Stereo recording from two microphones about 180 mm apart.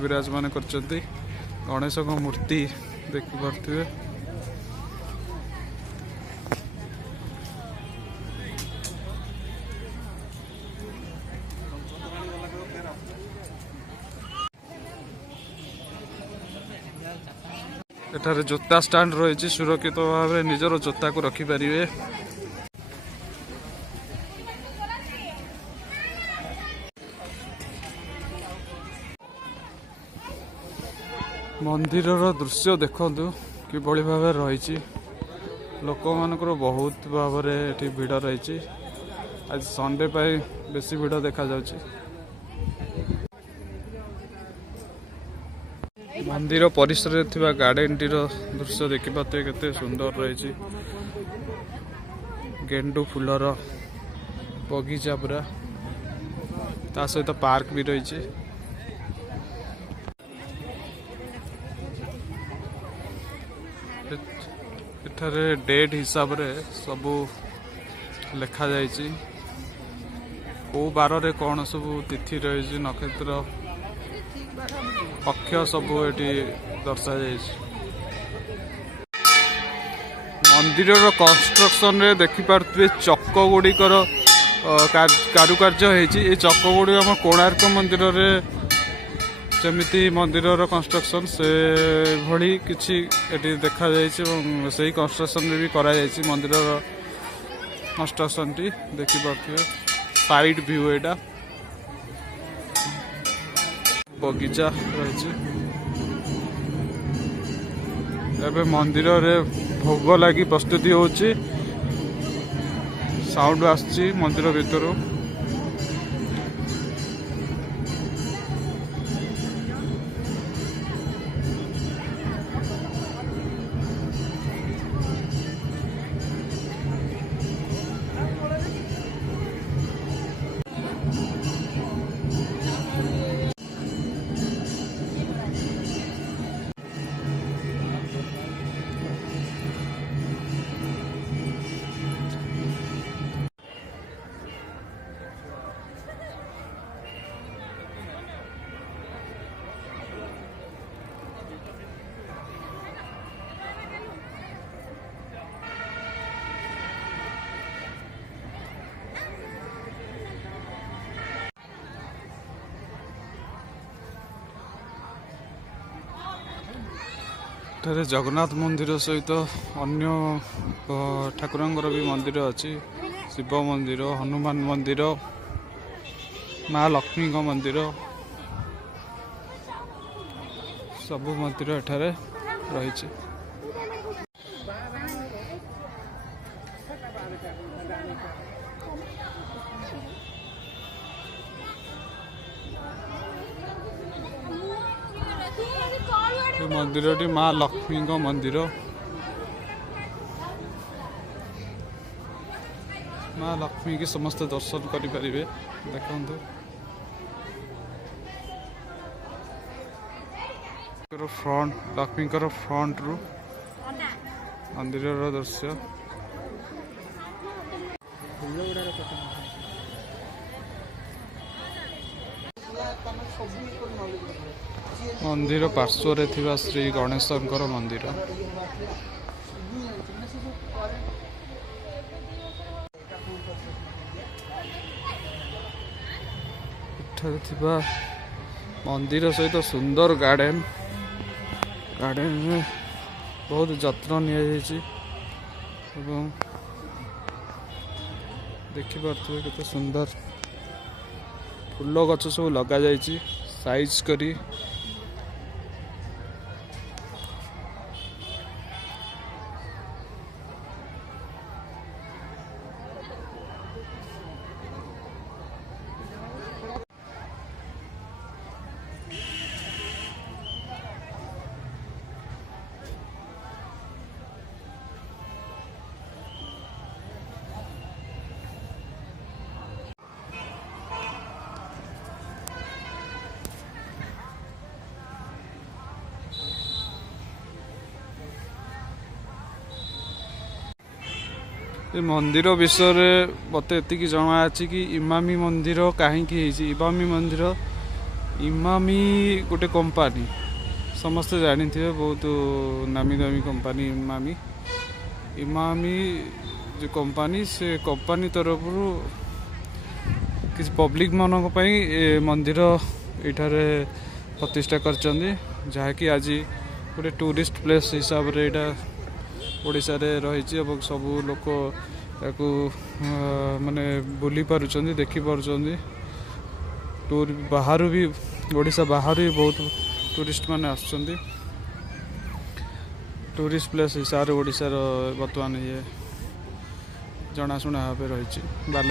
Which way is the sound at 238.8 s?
5° left (ahead or behind).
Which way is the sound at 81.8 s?
Centre (ahead or behind).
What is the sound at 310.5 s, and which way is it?
A man's voice, 5° left (ahead or behind).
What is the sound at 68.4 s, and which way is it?
Speech, 5° left (ahead or behind).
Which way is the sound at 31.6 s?
10° left (ahead or behind).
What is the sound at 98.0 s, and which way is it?
Speech, 5° left (ahead or behind).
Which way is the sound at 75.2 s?
10° left (ahead or behind).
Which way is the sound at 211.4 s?
5° left (ahead or behind).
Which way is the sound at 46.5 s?
5° left (ahead or behind).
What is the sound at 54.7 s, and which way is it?
Speech, 5° left (ahead or behind).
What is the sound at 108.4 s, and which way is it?
Speech, centre (ahead or behind).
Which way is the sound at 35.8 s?
10° left (ahead or behind).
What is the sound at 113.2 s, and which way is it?
Speech, centre (ahead or behind).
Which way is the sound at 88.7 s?
65° right (ahead or behind).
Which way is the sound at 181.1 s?
5° left (ahead or behind).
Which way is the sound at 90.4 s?
Centre (ahead or behind).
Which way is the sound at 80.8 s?
5° left (ahead or behind).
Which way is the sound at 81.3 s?
15° right (ahead or behind).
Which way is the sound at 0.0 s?
Centre (ahead or behind).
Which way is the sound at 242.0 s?
15° left (ahead or behind).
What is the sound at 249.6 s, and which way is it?
Speech, 20° left (ahead or behind).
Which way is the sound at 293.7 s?
Centre (ahead or behind).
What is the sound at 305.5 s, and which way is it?
Speech, 5° left (ahead or behind).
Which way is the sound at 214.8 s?
5° right (ahead or behind).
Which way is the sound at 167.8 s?
5° left (ahead or behind).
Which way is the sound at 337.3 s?
Centre (ahead or behind).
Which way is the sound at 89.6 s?
Centre (ahead or behind).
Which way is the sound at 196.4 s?
25° left (ahead or behind).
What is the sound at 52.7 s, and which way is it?
Speech, 10° right (ahead or behind).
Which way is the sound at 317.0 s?
Centre (ahead or behind).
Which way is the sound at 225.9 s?
5° left (ahead or behind).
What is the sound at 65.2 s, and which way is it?
Speech, 5° left (ahead or behind).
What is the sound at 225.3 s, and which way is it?
Speech, 5° left (ahead or behind).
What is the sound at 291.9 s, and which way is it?
A man's voice, 5° left (ahead or behind).